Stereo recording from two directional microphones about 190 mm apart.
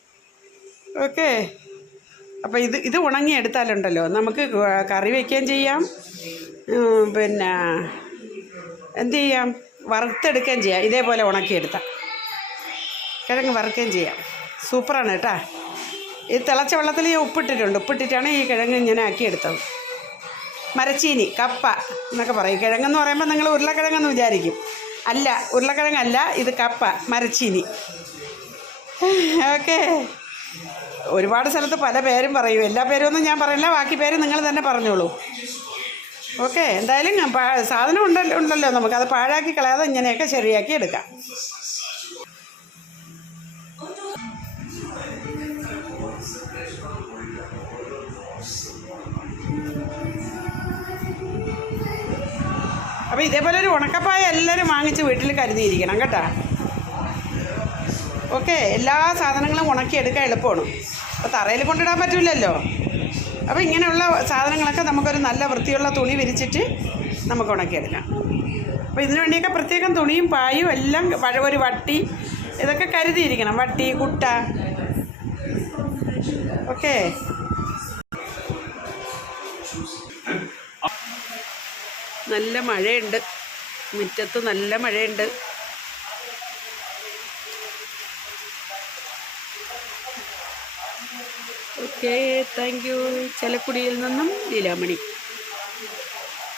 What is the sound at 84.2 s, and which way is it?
Speech, 5° left (ahead or behind).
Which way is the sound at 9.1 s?
5° left (ahead or behind).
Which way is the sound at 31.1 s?
10° left (ahead or behind).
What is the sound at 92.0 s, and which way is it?
Speech, 5° right (ahead or behind).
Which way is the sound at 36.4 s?
15° left (ahead or behind).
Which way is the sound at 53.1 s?
5° left (ahead or behind).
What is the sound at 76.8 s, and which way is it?
Speech, 5° left (ahead or behind).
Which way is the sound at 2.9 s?
5° left (ahead or behind).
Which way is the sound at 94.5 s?
5° right (ahead or behind).